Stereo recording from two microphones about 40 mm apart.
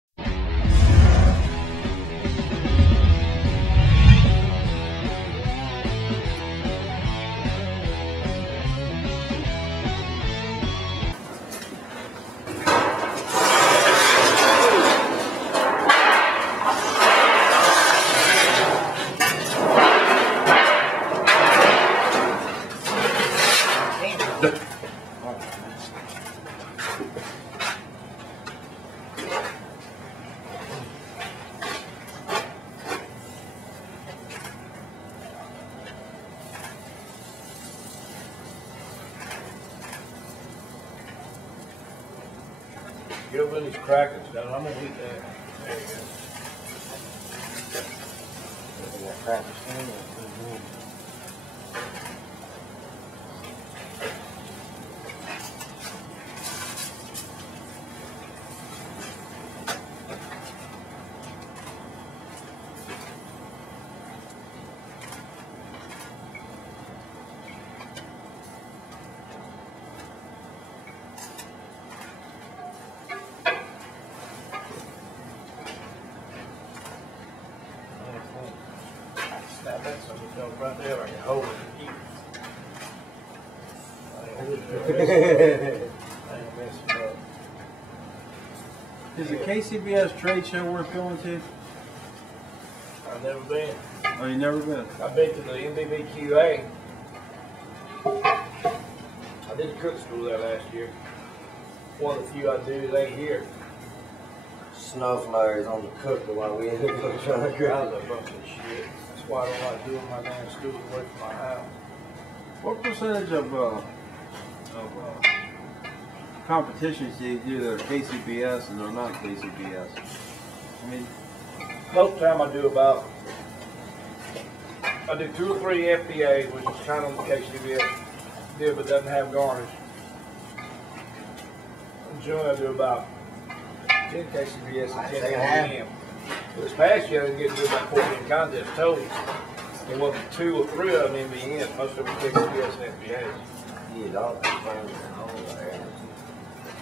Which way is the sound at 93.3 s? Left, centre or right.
Centre.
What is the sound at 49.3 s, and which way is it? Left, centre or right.
A man's voice, centre.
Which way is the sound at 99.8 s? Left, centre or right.
Centre.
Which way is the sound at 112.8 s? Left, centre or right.
Centre.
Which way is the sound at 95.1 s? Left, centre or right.
Centre.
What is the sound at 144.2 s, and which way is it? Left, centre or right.
Speech, right.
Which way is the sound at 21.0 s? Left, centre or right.
Centre.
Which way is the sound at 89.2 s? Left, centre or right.
Centre.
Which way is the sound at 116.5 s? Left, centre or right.
Centre.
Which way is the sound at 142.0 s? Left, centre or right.
Centre.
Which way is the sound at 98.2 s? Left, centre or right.
Centre.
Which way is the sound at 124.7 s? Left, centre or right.
Centre.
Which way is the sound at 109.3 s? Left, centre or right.
Centre.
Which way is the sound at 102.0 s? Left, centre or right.
Centre.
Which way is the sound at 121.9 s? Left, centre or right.
Centre.